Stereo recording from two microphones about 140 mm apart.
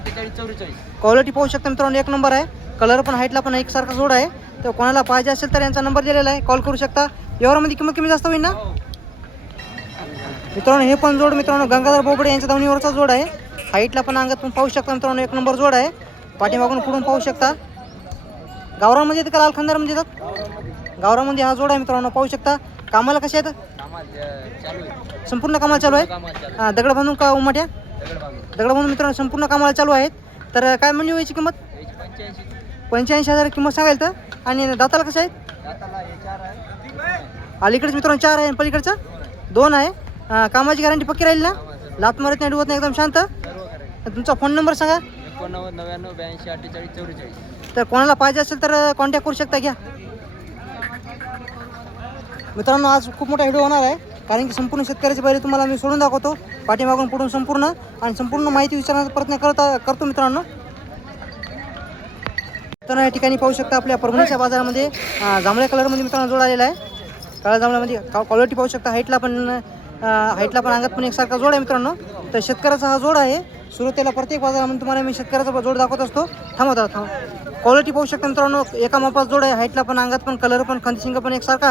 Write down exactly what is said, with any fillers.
Quality पाहू शकता मित्रांनो, एक नंबर आहे. कलर पण हाईटला पण एकसारखा जोड आहे. तर कोणाला पाहिजे असेल तर यांचा नंबर दिलेला आहे, कॉल करू शकता. व्यवहारामध्ये किंमत कमी जास्त होईल ना मित्रांनो. हे पण जोड मित्रांनो गंगाधर बोबडे यांच्या दावणीवरचा जोड आहे. हाईटला पण अंगात पण पाहू शकता मित्रांनो, एक नंबर जोड आहे. पाठीमागून पुढून पाहू शकता. गावरामध्ये येतं का लाल खंदारमध्ये येतात? गावरामध्ये हा जोड आहे मित्रांनो, पाहू शकता. कामाला कशा आहेत? संपूर्ण कामाला चालू आहे. हां, दगड बांधून का उमाट्या? दगड बांधून मित्रांनो संपूर्ण कामाला चालू आहेत. तर काय म्हणली याची किंमत? पंच्याऐंशी हजार किंमत सांगायला तर. आणि दाताला कसं आहेत? अलीकडेच मित्रांनो चार आहे, पलीकडचं दोन आहे. कामाची गॅरंटी पक्की राहील ना? लात मारत नाही, डुवत नाही, एकदम शांत. तुमचा फोन नंबर सांगा. एकोणनव्वद नव्याण्णव ब्याऐंशी अठ्ठेचाळीस चौवेचाळीस. तर कोणाला पाहिजे असेल तर कॉन्टॅक्ट करू शकता. घ्या मित्रांनो, आज खूप मोठा व्हिडिओ होणार आहे, कारण की संपूर्ण शेतकऱ्याची बैल तुम्हाला मी सोडून दाखवतो, पाठीमागून पुढून संपूर्ण, आणि संपूर्ण माहिती विचारण्याचा प्रयत्न करता करतो मित्रांनो. तर या ठिकाणी पाहू शकता आपल्या परभणीच्या बाजारामध्ये जांभळ्या कलरमध्ये मित्रांनो जोड आलेला आहे. काळ्या जांभळ्यामध्ये क्वालिटी पाहू शकता. हाईटला पण हाईटला पण अंगात पण एकसारखा जोड आहे मित्रांनो. तर शेतकऱ्याचा हा जोड आहे. सुरुवातीला प्रत्येक बाजारामध्ये तुम्हाला मी शेतकऱ्याचा जोड दाखवत असतो. थांबवता थांब क्वालिटी पाहू शकता मित्रांनो, एका मापाचा जोड आहे. हाईटला पण अंगात पण कलर पण खंदशिंग पण एकसारखा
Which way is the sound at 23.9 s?
25° left (ahead or behind).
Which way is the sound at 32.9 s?
10° left (ahead or behind).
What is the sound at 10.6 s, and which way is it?
Speech, 15° left (ahead or behind).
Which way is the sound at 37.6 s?
10° left (ahead or behind).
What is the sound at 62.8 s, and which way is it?
Speech, 10° left (ahead or behind).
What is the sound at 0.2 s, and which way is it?
Speech, 30° left (ahead or behind).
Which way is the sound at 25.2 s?
10° left (ahead or behind).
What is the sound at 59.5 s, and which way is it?
Speech, 20° left (ahead or behind).